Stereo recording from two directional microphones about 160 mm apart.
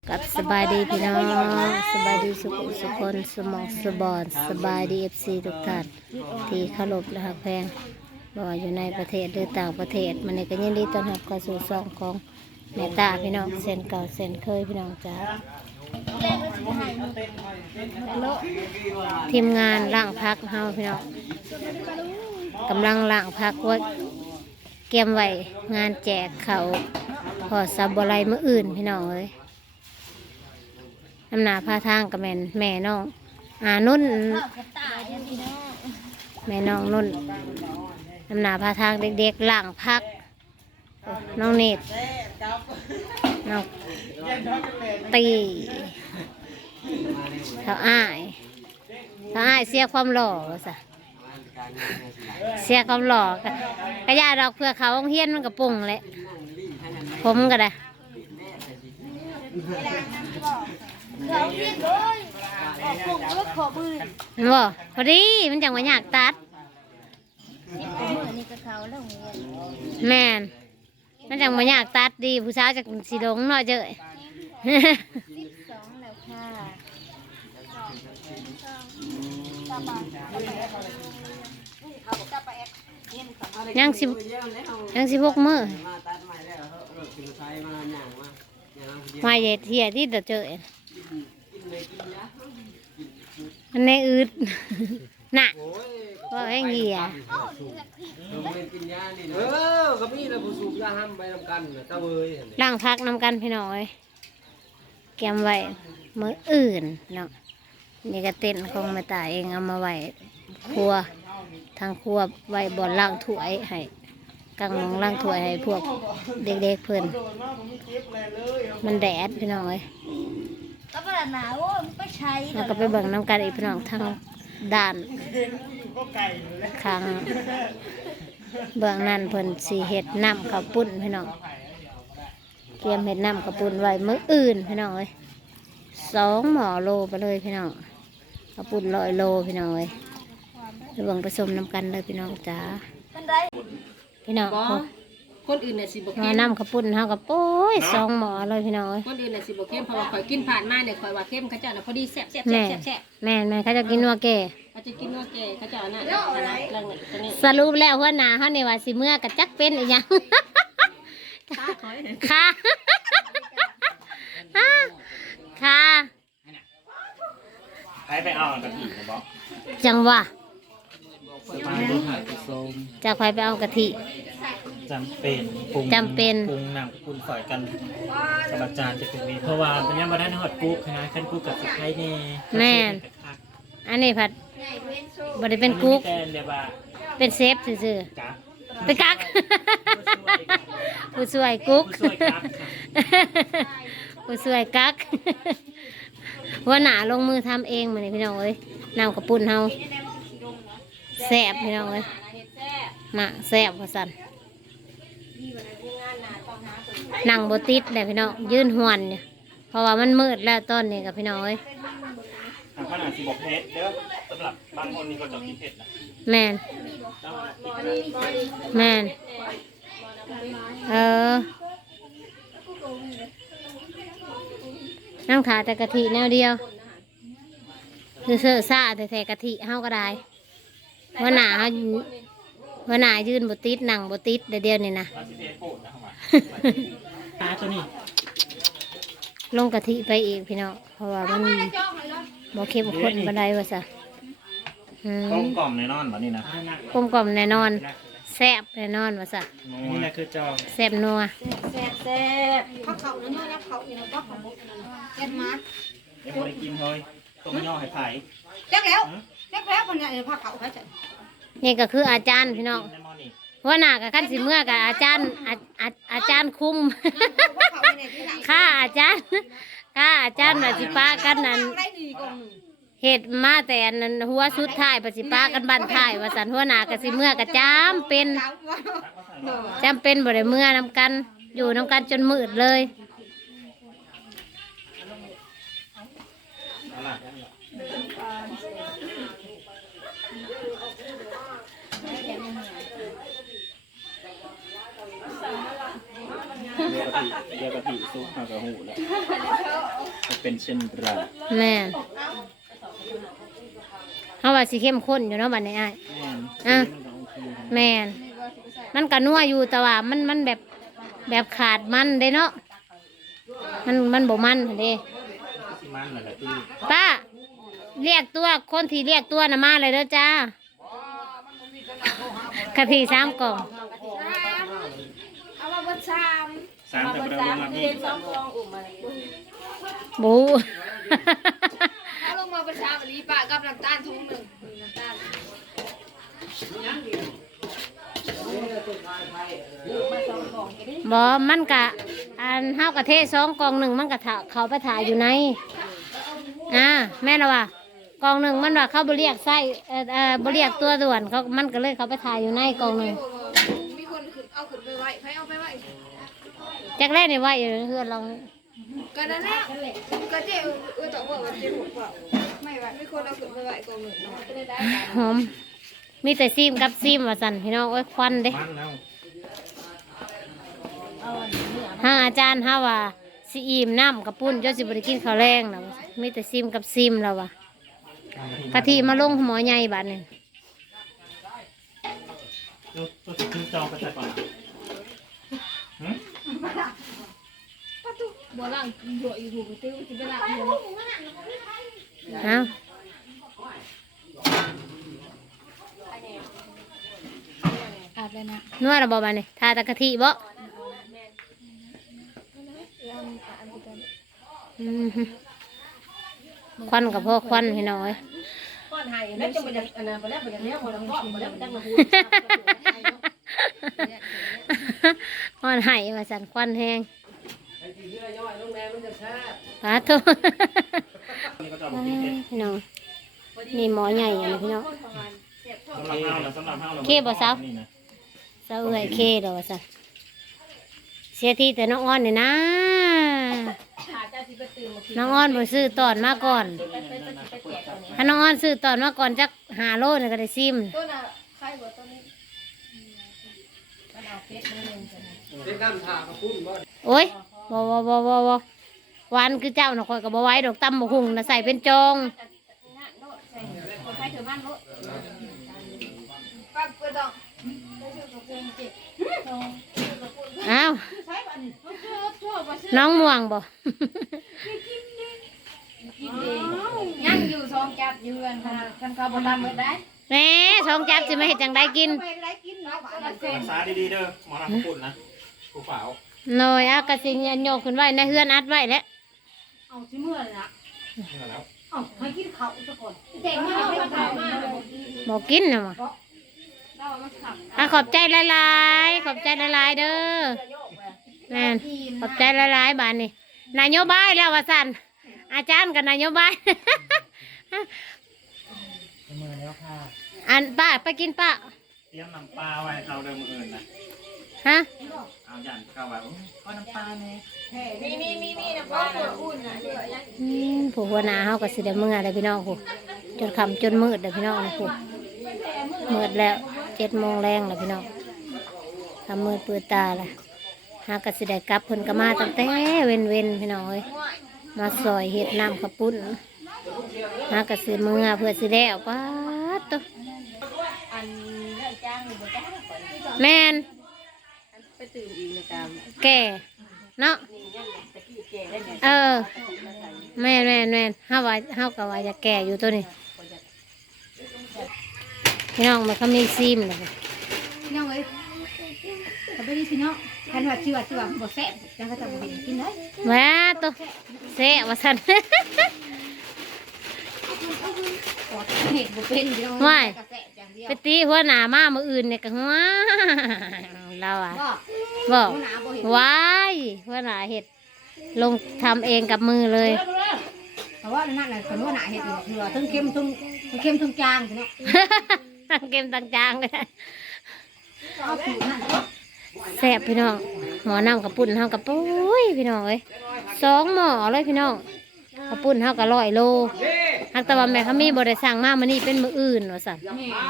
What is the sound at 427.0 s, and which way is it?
A woman's voice, 10° left (ahead or behind).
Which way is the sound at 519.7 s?
10° left (ahead or behind).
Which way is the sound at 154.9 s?
40° left (ahead or behind).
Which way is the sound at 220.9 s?
Centre (ahead or behind).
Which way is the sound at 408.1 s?
35° left (ahead or behind).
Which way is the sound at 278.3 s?
90° left.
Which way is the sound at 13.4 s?
10° right (ahead or behind).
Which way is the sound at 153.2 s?
15° left (ahead or behind).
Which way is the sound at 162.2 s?
5° left (ahead or behind).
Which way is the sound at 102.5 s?
10° left (ahead or behind).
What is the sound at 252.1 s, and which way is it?
Speech, 50° right (ahead or behind).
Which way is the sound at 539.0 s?
15° left (ahead or behind).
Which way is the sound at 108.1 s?
10° left (ahead or behind).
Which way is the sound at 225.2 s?
10° left (ahead or behind).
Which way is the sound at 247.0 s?
5° left (ahead or behind).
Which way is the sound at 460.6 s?
Centre (ahead or behind).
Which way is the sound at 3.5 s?
5° right (ahead or behind).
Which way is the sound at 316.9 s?
5° left (ahead or behind).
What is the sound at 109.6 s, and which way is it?
Speech, 10° right (ahead or behind).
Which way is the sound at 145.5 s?
90° left.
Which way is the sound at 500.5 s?
Centre (ahead or behind).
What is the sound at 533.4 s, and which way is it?
A woman's voice, 5° left (ahead or behind).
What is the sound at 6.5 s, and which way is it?
A woman's voice, 5° left (ahead or behind).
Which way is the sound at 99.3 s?
90° left.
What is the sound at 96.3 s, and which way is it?
A woman's voice, 10° left (ahead or behind).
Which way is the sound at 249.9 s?
90° left.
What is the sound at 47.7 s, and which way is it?
Speech, 10° left (ahead or behind).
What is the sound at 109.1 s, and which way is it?
A woman's voice, 10° left (ahead or behind).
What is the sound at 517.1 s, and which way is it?
Speech, 5° right (ahead or behind).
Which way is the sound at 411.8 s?
10° left (ahead or behind).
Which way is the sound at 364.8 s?
10° left (ahead or behind).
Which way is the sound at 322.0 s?
10° left (ahead or behind).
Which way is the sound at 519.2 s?
Centre (ahead or behind).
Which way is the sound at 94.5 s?
10° left (ahead or behind).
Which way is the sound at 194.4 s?
Centre (ahead or behind).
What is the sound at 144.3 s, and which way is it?
Speech, 5° left (ahead or behind).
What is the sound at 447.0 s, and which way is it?
Speech, centre (ahead or behind).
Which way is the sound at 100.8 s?
70° left (ahead or behind).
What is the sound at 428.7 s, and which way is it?
Speech, centre (ahead or behind).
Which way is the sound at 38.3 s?
5° left (ahead or behind).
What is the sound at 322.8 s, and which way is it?
A woman's voice, 10° left (ahead or behind).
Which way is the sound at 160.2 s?
15° left (ahead or behind).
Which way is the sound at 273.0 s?
10° left (ahead or behind).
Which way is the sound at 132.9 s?
15° left (ahead or behind).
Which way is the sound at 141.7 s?
Centre (ahead or behind).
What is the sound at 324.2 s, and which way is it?
Children playing, 70° left (ahead or behind).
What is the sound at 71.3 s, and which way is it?
A woman's voice, 5° left (ahead or behind).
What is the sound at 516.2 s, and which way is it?
A woman's voice, 5° left (ahead or behind).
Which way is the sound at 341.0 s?
10° left (ahead or behind).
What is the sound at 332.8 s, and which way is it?
A woman's voice, 70° left (ahead or behind).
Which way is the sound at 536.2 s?
10° left (ahead or behind).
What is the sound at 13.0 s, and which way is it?
A woman's voice, centre (ahead or behind).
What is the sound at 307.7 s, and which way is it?
A woman's voice, 10° left (ahead or behind).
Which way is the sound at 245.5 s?
25° left (ahead or behind).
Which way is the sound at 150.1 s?
75° left (ahead or behind).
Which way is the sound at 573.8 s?
5° left (ahead or behind).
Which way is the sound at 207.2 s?
10° left (ahead or behind).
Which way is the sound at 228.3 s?
5° left (ahead or behind).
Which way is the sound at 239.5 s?
5° left (ahead or behind).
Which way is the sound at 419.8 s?
10° left (ahead or behind).